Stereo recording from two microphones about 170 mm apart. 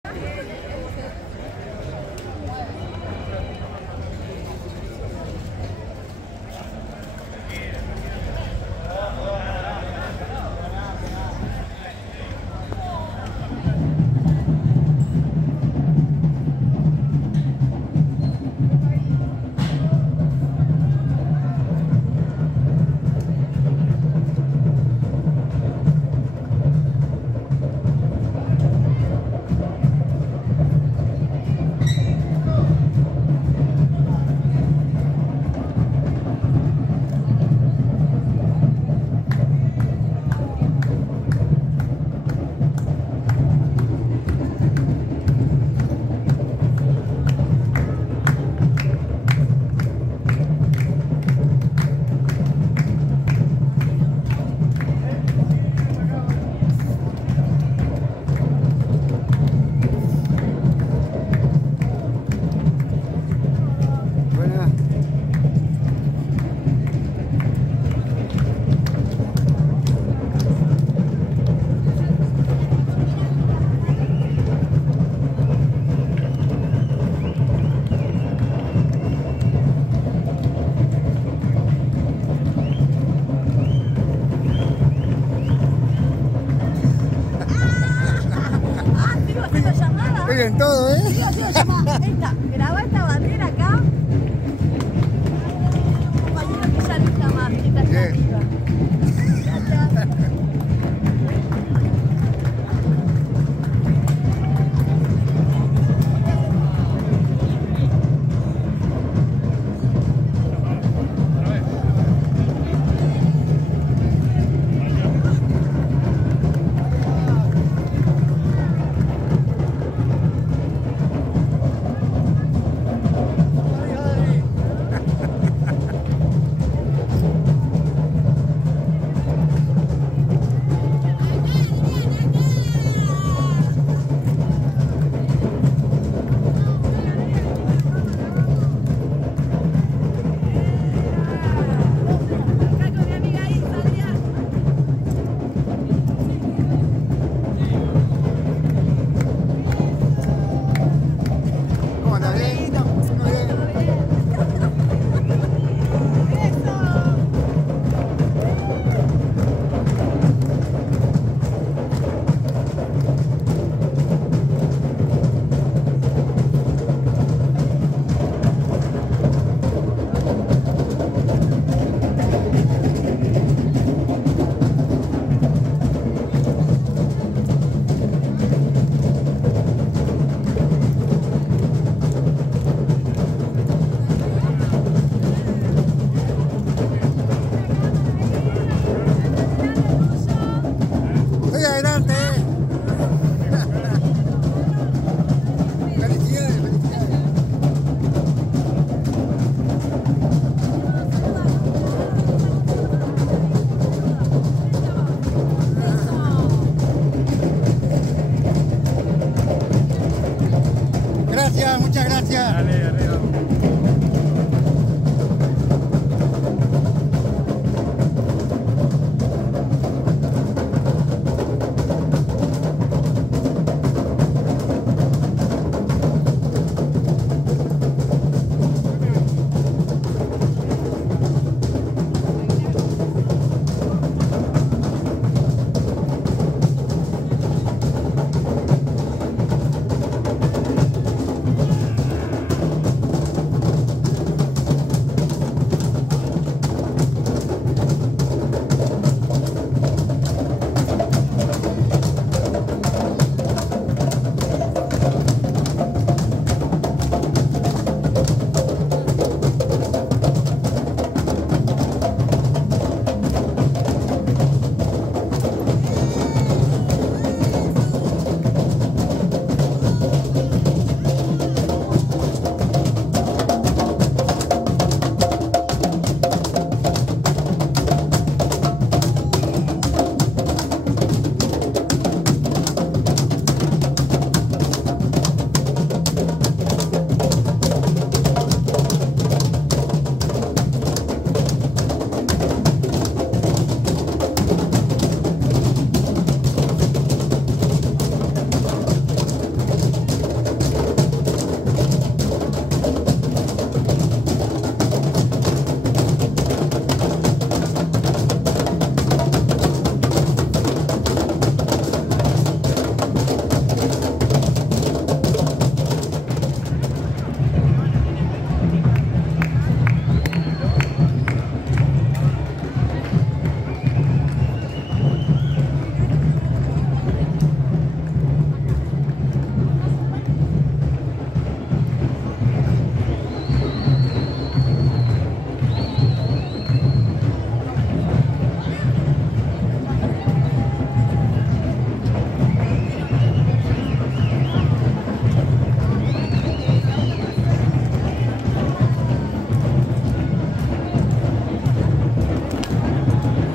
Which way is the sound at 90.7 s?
25° left (ahead or behind).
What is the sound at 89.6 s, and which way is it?
Vehicle, 10° left (ahead or behind).